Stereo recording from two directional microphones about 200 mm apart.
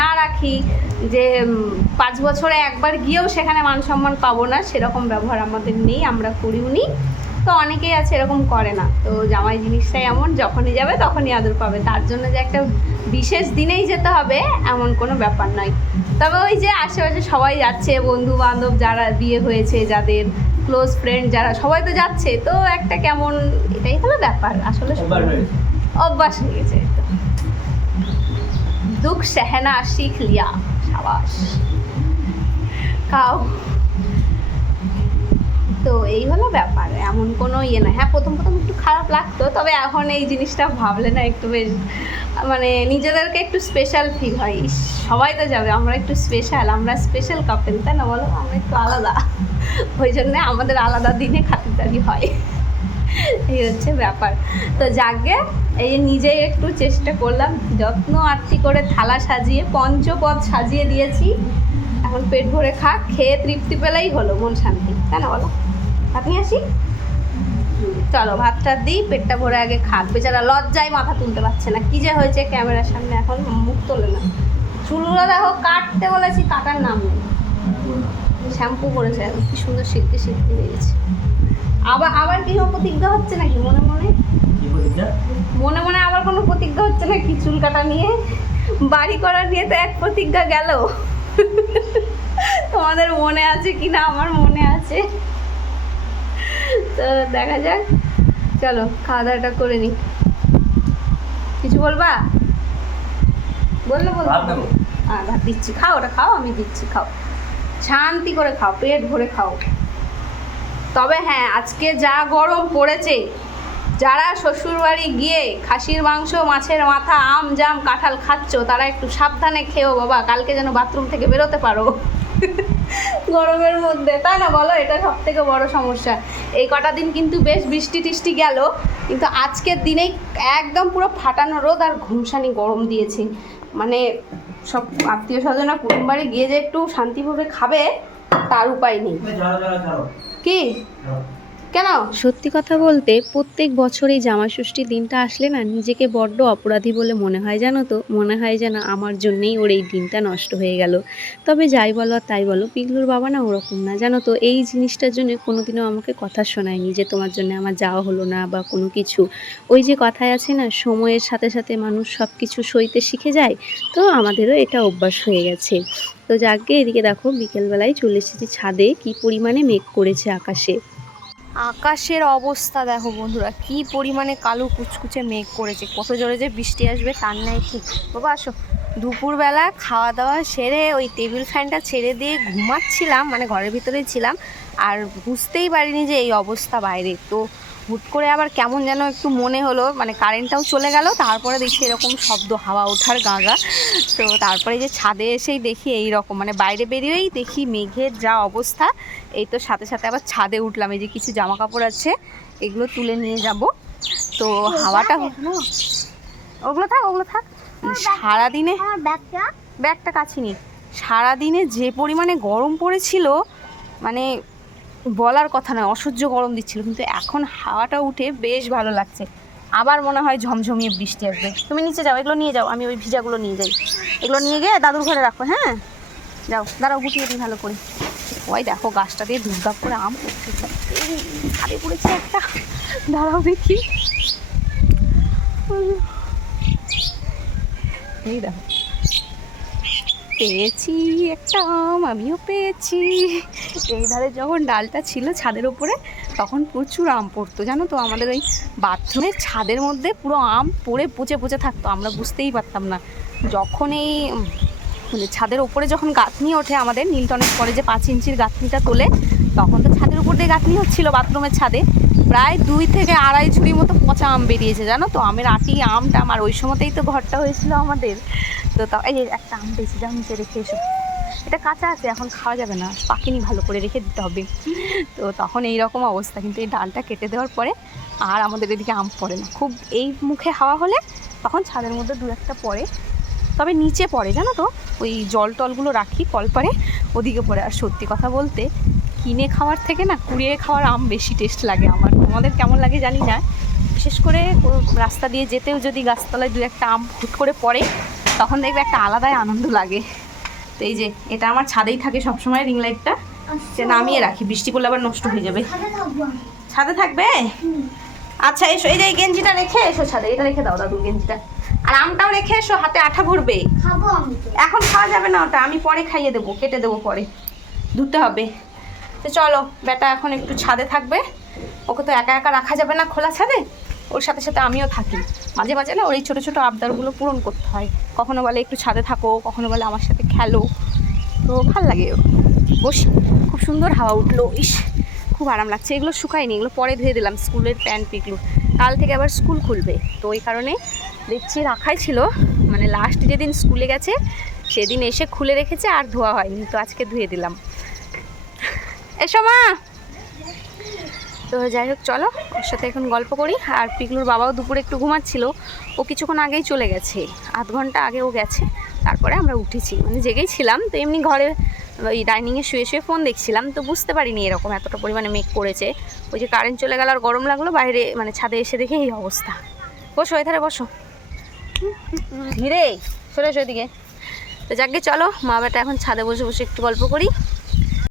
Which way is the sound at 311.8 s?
5° left (ahead or behind).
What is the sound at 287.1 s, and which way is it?
A man's voice, 20° right (ahead or behind).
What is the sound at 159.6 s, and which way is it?
Speech, 5° left (ahead or behind).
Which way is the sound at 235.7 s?
10° right (ahead or behind).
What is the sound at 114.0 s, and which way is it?
A woman's voice, centre (ahead or behind).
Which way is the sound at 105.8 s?
15° left (ahead or behind).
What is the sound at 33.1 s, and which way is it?
A woman's voice, 5° left (ahead or behind).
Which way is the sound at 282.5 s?
10° right (ahead or behind).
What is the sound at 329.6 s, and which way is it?
A woman's voice, 10° left (ahead or behind).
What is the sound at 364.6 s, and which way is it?
Speech, 10° right (ahead or behind).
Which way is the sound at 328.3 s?
10° left (ahead or behind).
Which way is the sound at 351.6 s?
5° left (ahead or behind).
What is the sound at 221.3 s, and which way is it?
Speech, 15° right (ahead or behind).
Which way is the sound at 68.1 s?
5° left (ahead or behind).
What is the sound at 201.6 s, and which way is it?
Speech, 10° right (ahead or behind).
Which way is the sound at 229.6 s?
15° right (ahead or behind).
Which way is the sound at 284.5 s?
10° right (ahead or behind).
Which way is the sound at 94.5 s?
Centre (ahead or behind).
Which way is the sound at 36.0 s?
5° left (ahead or behind).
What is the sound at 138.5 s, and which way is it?
A woman's voice, 15° right (ahead or behind).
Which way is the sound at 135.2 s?
5° right (ahead or behind).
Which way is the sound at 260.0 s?
Centre (ahead or behind).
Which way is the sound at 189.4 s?
Centre (ahead or behind).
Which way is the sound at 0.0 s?
5° left (ahead or behind).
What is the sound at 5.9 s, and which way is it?
A woman's voice, centre (ahead or behind).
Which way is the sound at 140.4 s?
5° right (ahead or behind).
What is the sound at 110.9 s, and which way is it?
A woman's voice, 5° left (ahead or behind).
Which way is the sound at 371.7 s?
15° left (ahead or behind).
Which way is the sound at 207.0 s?
10° right (ahead or behind).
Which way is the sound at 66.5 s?
10° left (ahead or behind).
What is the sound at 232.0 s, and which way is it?
Speech, 10° right (ahead or behind).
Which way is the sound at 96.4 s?
10° left (ahead or behind).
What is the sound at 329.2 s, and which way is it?
Speech, 15° right (ahead or behind).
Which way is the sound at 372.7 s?
10° left (ahead or behind).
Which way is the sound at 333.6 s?
5° left (ahead or behind).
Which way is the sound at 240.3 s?
10° right (ahead or behind).